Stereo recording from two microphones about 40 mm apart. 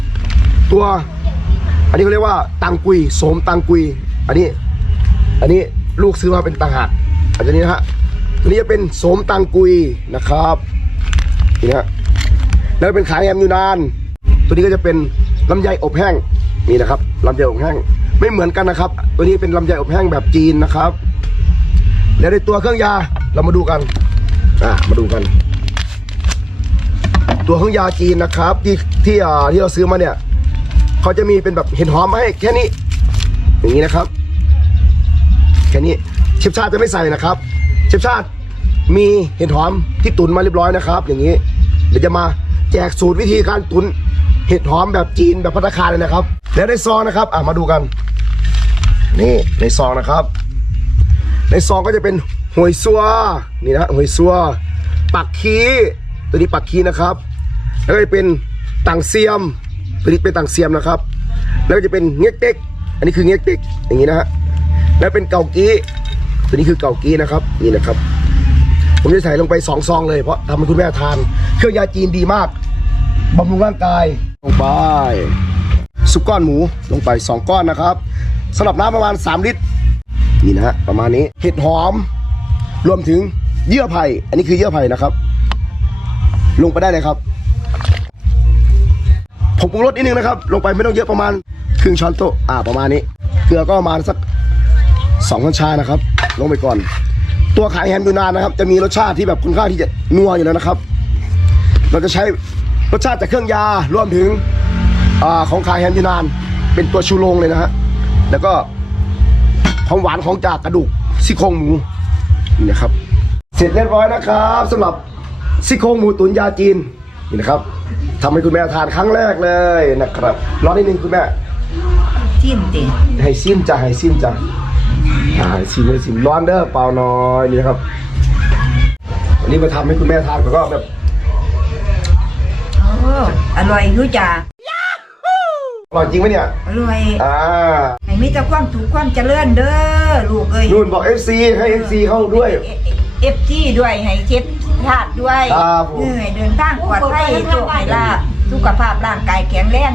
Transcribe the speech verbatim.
ตัวอันนี้เขาเรียกว่าตังกุยโสมตังกุยอันนี้อันนี้ลูกซื้อมาเป็นต่างหากอันนี้นะฮะตัวนี้จะเป็นโสมตังกุยนะครับนี่นะแล้วเป็นขายแฮมยูนานตัวนี้ก็จะเป็นลำไยอบแห้งนี่นะครับลำไยอบแห้งไม่เหมือนกันนะครับตัวนี้เป็นลำไยอบแห้งแบบจีนนะครับแล้วในตัวเครื่องยาเรามาดูกันอ่ามาดูกันตัวเครื่องยาจีนนะครับที่ที่อ่าที่เราซื้อมาเนี่ยเขาจะมีเป็นแบบเห็ดหอมมาให้แค่นี้อย่างนี้นะครับแค่นี้เชฟชาติจะไม่ใส่นะครับเชฟชาติมีเห็ดหอมที่ตุ๋นมาเรียบร้อยนะครับอย่างนี้เดี๋ยวจะมาแจกสูตรวิธีการตุ๋นเห็ดหอมแบบจีนแบบภัตตาคารเลยนะครับและในซองนะครับอ่ะมาดูกันนี่ในซองนะครับในซองก็จะเป็นหวยซัวนี่นะหวยซัวปักคีตัวนี้ปักคีนะครับแล้วก็จะเป็นต่างเซียมตัวนี้เป็นต่างเซียมนะครับแล้วก็จะเป็นเง็กเต็กอันนี้คือเง็กเต็กอย่างนี้นะฮะแล้วเป็นเกากี้ตัวนี้คือเกากี้นะครับนี่นะครับผมจะใส่ลงไปสองซองเลยเพราะทำให้คุณแม่ทานเครื่องยาจีนดีมากบำรุงร่างกายลงไปซุปก้อนหมูลงไปสองก้อนนะครับสำหรับน้ำประมาณสามลิตรนี่นะฮะประมาณนี้เห็ดหอมรวมถึงเยื่อไผ่อันนี้คือเยื่อไผ่นะครับลงไปได้เลยครับผมปรุงรสนิดนึงนะครับลงไปไม่ต้องเยอะประมาณครึ่งช้อนโต๊ะอ่าประมาณนี้เกลือก็ประมาณสักสองช้อนชานะครับลงไปก่อนตัวขายแฮมยูนานนะครับจะมีรสชาติที่แบบค่อนข้างที่จะนัวอยู่แล้วนะครับเราจะใช้รสชาติจากเครื่องยารวมถึงอ่าของขายแฮมยูนานเป็นตัวชูโรงเลยนะฮะแล้วก็ความหวานของจากกระดูกซี่โครงหมูนี่นะครับเสร็จเรียบร้อยนะครับสำหรับซี่โครงหมูตุ๋นยาจีนนี่นะครับทำให้คุณแม่ทานครั้งแรกเลยนะครับรอนิดนึงคุณแม่จิ้มดิให้ซิมจ้ะให้ซิมจ้ะให้ซิมให้ซิมร้อนเด้อเปล่าน้อยนี่ครับวันนี้มาทำให้คุณแม่ทานก็แบบอร่อยรู้จ้ะอร่อยจริงไหมเนี่ยอร่อยอ่าให้มีแต่ความถูกความเจริญเด้อลูกเอ้ยนู่นบอกเอฟซีให้เอฟซีเข้าด้วยเอฟซีด้วยให้เชฟชาติด้วยเหนื่อยเดินทางปลอดภัยโชคให้ลาภสุขภาพร่างกายแข็งแรง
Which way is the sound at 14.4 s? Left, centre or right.
Centre.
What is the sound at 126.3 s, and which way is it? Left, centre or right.
A man's voice, right.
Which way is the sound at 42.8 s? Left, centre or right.
Right.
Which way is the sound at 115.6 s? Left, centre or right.
Right.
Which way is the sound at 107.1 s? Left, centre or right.
Centre.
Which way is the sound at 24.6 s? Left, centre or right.
Centre.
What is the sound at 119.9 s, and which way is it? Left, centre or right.
Speech, right.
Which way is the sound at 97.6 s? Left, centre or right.
Centre.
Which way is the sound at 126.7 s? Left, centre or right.
Centre.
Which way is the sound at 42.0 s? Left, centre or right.
Right.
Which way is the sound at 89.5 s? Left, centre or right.
Centre.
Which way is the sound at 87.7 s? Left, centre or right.
Centre.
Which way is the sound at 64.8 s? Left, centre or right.
Centre.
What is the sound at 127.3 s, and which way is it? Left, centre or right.
Speech, right.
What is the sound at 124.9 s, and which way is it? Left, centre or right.
Music, centre.